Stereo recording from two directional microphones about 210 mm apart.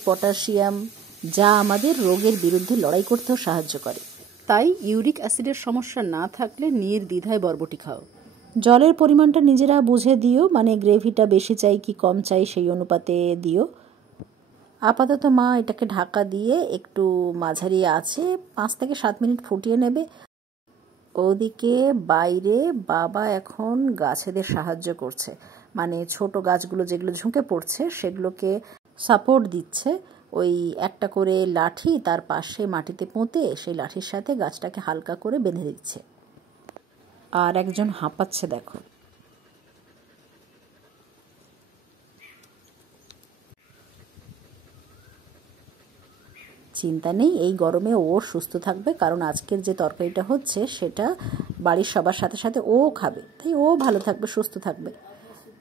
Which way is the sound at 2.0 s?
30° right (ahead or behind).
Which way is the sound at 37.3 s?
25° right (ahead or behind).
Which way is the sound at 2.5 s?
20° right (ahead or behind).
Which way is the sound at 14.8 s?
20° right (ahead or behind).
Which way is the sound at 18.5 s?
20° right (ahead or behind).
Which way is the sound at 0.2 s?
20° right (ahead or behind).